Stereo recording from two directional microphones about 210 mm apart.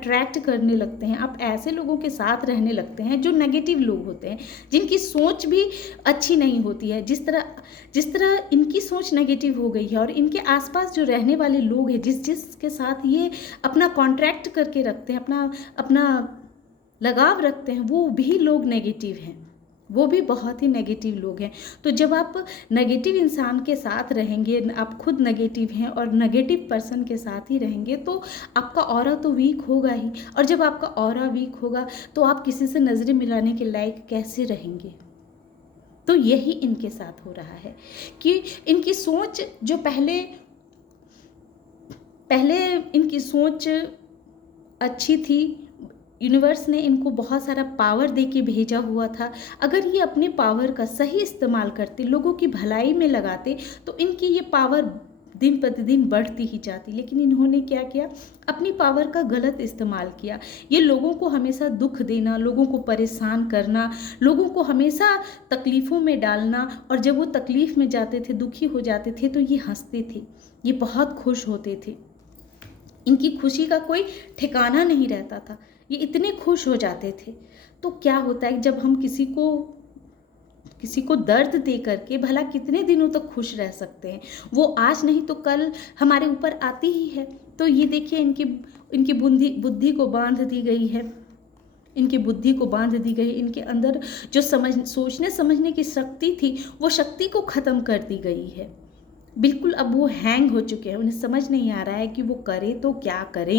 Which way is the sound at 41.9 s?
45° left (ahead or behind).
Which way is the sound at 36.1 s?
45° left (ahead or behind).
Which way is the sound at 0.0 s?
45° left (ahead or behind).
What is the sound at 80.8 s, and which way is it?
A woman's voice, 50° left (ahead or behind).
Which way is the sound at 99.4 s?
50° left (ahead or behind).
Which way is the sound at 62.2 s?
45° left (ahead or behind).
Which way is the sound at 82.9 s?
45° left (ahead or behind).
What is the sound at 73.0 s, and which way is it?
A woman's voice, 45° left (ahead or behind).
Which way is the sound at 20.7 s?
45° left (ahead or behind).